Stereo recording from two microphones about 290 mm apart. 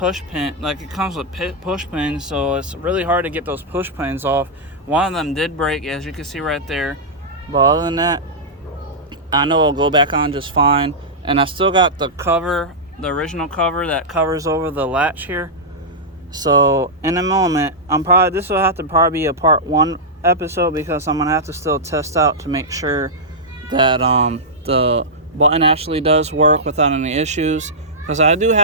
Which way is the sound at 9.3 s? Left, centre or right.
Centre.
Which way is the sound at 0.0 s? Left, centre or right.
Centre.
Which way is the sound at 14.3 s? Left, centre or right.
Centre.